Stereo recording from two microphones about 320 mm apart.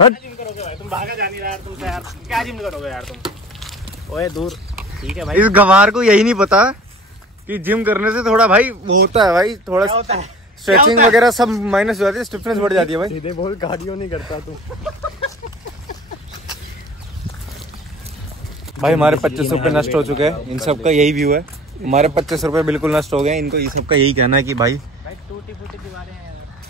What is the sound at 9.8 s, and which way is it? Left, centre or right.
Speech, centre.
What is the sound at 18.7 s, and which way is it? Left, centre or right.
Speech, centre.